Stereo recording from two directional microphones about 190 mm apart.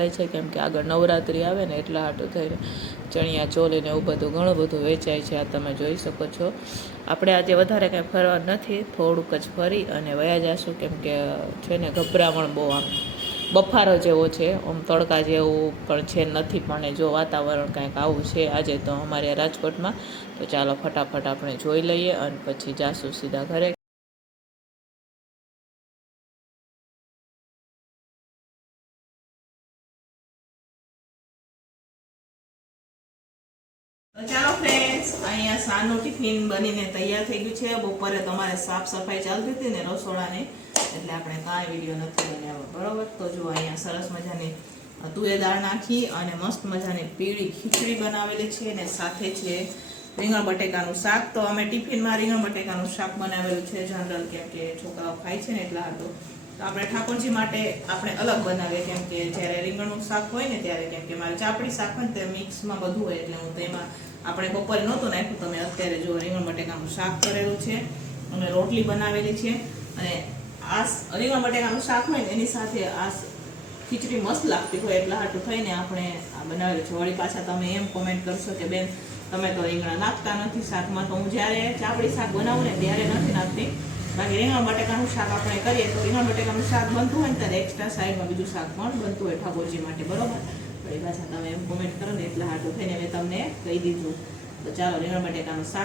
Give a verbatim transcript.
થાય છે, કેમ કે આગળ નવરાત્રિ આવે ને એટલા હાટું થઈને ચણિયા ચોલી ને એવું બધું ઘણું બધું વેચાય છે. આ તમે જોઈ શકો છો. આપણે આજે વધારે કાંઈ ફરવા નથી, થોડુંક જ ફરી અને વયા જઈશું, કેમ કે છે ને ગભરામણ બહુ આમ બફારો જેવો છે, આમ તડકા જેવું પણ છે નથી, પણ જો વાતાવરણ કાંઈક આવું છે આજે તો અમારે રાજકોટમાં. તો ચાલો ફટાફટ આપણે જોઈ લઈએ અને પછી જાશું સીધા ઘરે. ચાલો ફ્રેન્ડ્સ, અહીંયા સાનું ટિફિન બનીને તૈયાર થઈ ગયું છે. બપોરે તમારે સાફ સફાઈ ચાલતી હતી ને રસોડાની, એટલે આપણે કાંઈ વિડીયો નથી બનાવ્યો, બરોબર. તો જો અહીંયા સરસ મજાની તુવેર દાળ નાખી અને મસ્ત મજાની પીળી ખીચડી બનાવેલી છે, અને સાથે છે રીંગણ બટેકાનું શાક. તો અમે ટિફિનમાં રીંગણ બટેકાનું શાક બનાવેલું છે જનરલ, કેમ કે છોકરાઓ ખાય છે ને એટલા હતું. તો આપણે ઠાકોરજી માટે આપણે અલગ બનાવીએ, કેમ કે જ્યારે રીંગણનું શાક હોય ને ત્યારે, કેમ કે મારે ચાપડી શાક હોય ને તે મિક્સમાં બધું હોય, એટલે હું તેમાં આપણે બપોરે નહોતું નાખ્યું, તમે અત્યારે જો રીંગણ બટેકાનું શાક કરેલું છે અને રોટલી બનાવેલી છે. અને આ રીંગણ બટેકાનું શાક હોય ને એની સાથે આ ખીચડી મસ્ત લાગતી હોય, એટલા હાટું થઈને આપણે આ બનાવેલું છે. વળી પાછા તમે એમ કોમેન્ટ કરશો કે બેન તમે તો રીંગણા નાખતા નથી શાકમાં. તો હું જ્યારે ચાપડી શાક બનાવું ને ત્યારે નથી નાખતી, બાકી રીંગણ બટેકાનું શાક આપણે કરીએ તો રીંગણ બટેકાનું શાક બનતું હોય ને ત્યારે એક્સ્ટ્રા સાઈડમાં બીજું શાક પણ બનતું હોય ઠાકોરજી માટે, બરોબર. વળી પાછા તમે એમ કોમેન્ટ કરો ને એટલા હાટું થઈને મેં તમને કહી દીધું. તો ચાલો રીંગણ બટેકાનું શાક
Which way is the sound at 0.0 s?
35° right (ahead or behind).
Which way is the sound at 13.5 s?
35° right (ahead or behind).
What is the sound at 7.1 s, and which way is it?
A woman's voice, 40° right (ahead or behind).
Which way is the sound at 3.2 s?
35° right (ahead or behind).